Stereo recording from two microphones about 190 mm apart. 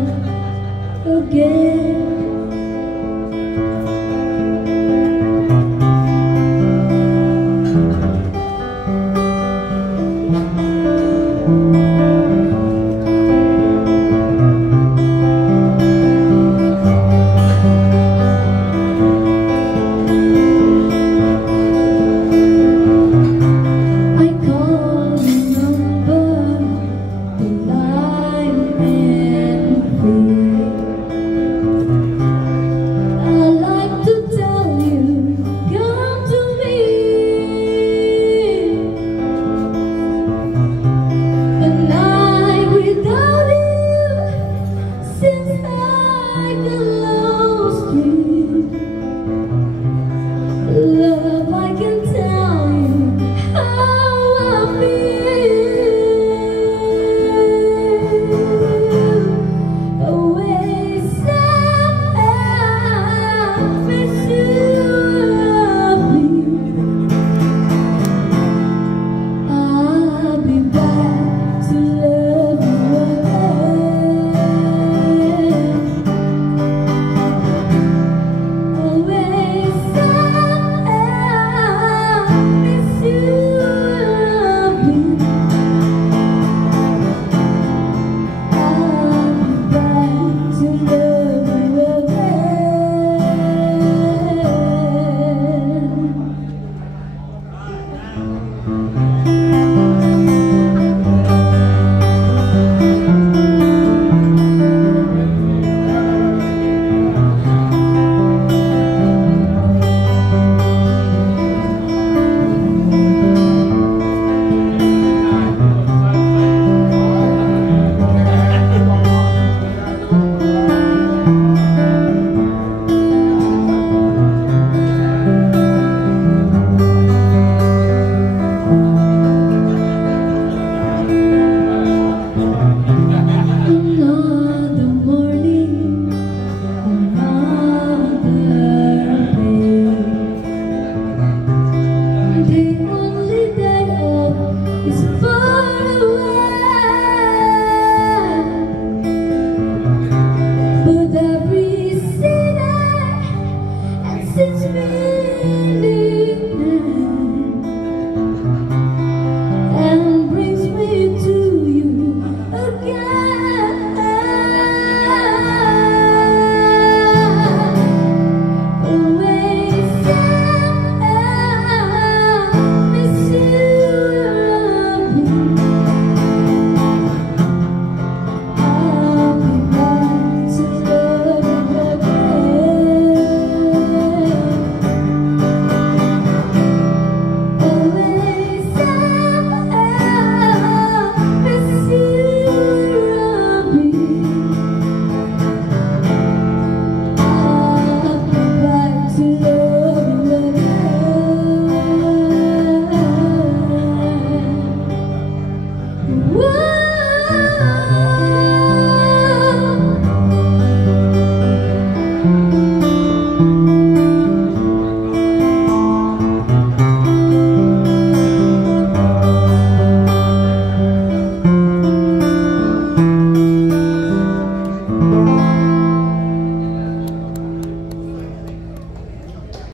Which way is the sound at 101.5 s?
35° right (ahead or behind).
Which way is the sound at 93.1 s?
35° right (ahead or behind).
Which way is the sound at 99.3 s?
40° right (ahead or behind).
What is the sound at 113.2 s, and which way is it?
Music, 35° right (ahead or behind).